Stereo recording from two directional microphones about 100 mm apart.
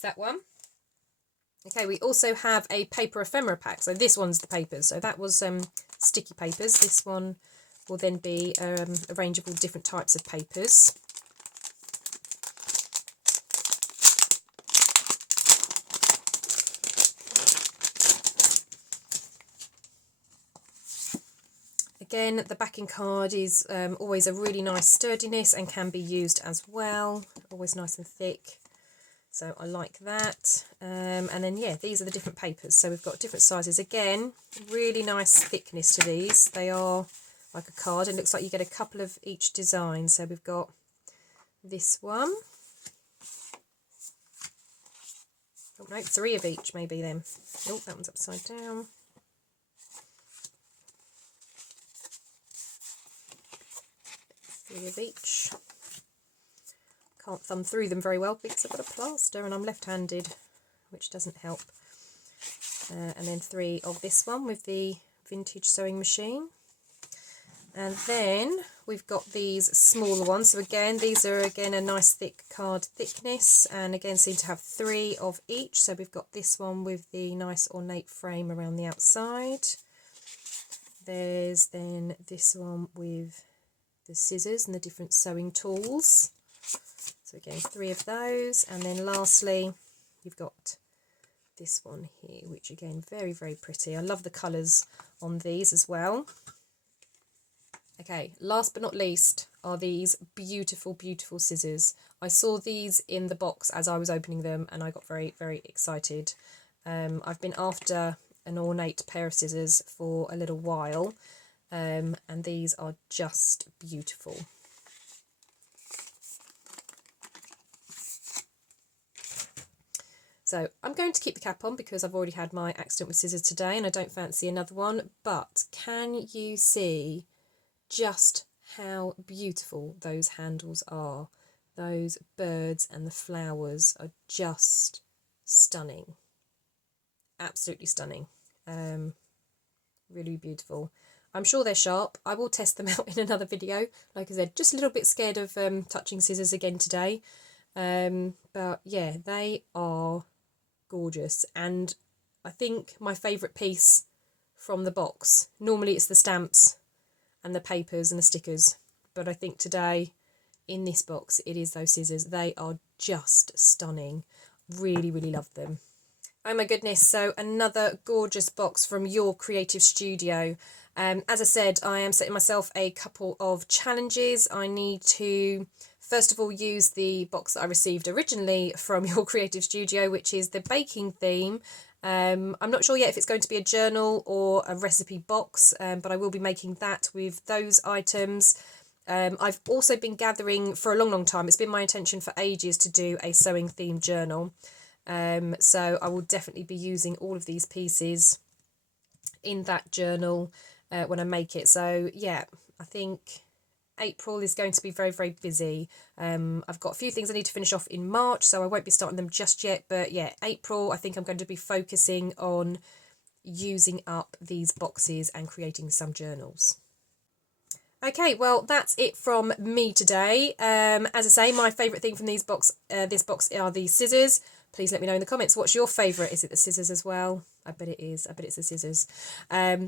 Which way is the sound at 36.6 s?
30° left (ahead or behind).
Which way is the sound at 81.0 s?
25° left (ahead or behind).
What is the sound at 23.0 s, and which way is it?
Speech, 25° left (ahead or behind).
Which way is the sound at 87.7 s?
30° left (ahead or behind).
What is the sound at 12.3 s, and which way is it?
Crumpling, 5° right (ahead or behind).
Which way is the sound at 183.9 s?
35° left (ahead or behind).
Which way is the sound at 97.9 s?
35° left (ahead or behind).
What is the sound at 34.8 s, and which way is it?
Speech, 25° left (ahead or behind).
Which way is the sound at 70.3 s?
35° left (ahead or behind).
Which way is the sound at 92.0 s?
30° left (ahead or behind).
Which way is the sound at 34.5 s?
5° left (ahead or behind).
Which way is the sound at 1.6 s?
30° left (ahead or behind).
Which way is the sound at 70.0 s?
15° left (ahead or behind).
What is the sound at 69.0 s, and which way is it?
Speech, 35° left (ahead or behind).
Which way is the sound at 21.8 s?
30° left (ahead or behind).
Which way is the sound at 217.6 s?
30° left (ahead or behind).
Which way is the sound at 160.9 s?
35° left (ahead or behind).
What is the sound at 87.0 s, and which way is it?
Shuffling cards, 30° left (ahead or behind).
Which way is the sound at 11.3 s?
10° left (ahead or behind).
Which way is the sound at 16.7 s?
Centre (ahead or behind).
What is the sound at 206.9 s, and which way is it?
Speech, 30° left (ahead or behind).